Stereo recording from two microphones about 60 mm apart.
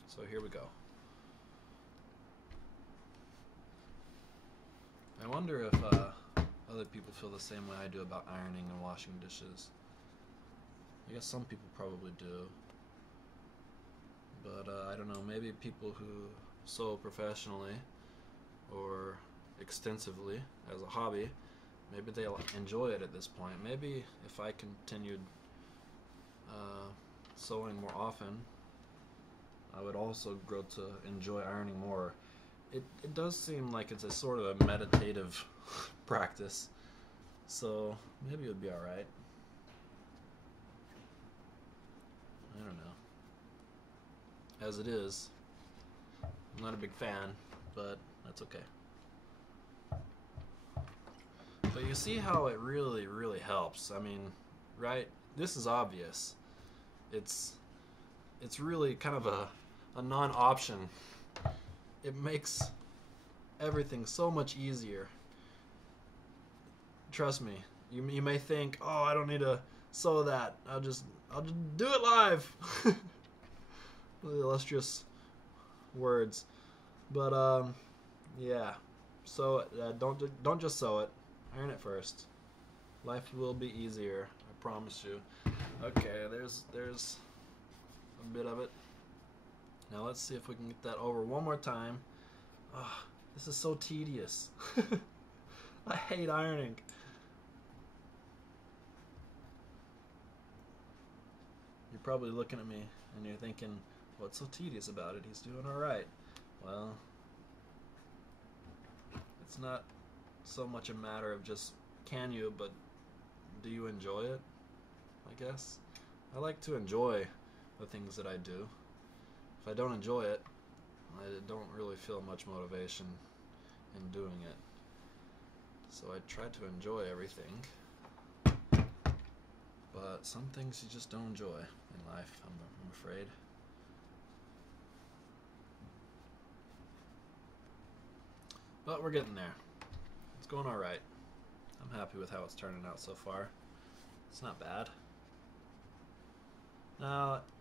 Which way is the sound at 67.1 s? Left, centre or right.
Centre.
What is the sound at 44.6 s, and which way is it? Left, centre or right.
Speech, centre.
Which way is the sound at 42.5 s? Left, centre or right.
Centre.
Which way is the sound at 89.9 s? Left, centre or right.
Centre.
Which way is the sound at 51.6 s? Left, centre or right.
Centre.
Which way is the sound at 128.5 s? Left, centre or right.
Left.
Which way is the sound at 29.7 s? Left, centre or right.
Centre.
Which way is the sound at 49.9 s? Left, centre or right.
Left.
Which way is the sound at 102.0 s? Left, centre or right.
Centre.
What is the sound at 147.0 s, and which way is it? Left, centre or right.
Speech, centre.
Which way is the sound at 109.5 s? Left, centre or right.
Centre.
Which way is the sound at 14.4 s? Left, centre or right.
Centre.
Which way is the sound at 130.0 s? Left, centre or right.
Centre.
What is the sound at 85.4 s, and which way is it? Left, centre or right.
Speech, left.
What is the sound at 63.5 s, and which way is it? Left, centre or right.
Speech, centre.